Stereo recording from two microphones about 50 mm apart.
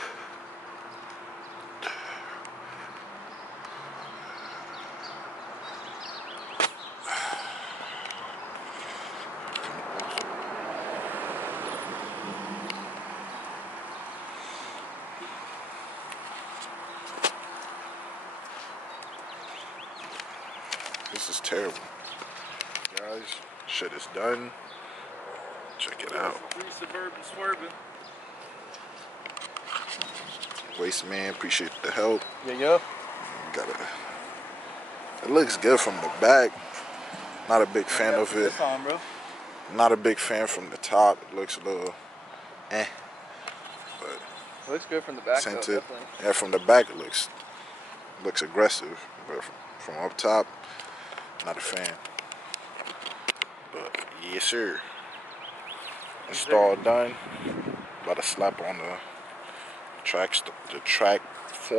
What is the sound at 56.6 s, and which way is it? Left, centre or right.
Speech, centre.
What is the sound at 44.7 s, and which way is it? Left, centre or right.
Speech, right.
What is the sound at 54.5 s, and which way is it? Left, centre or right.
Speech, right.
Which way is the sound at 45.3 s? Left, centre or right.
Centre.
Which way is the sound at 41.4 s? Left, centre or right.
Centre.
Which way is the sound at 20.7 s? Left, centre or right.
Centre.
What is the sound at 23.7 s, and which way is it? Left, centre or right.
Speech, centre.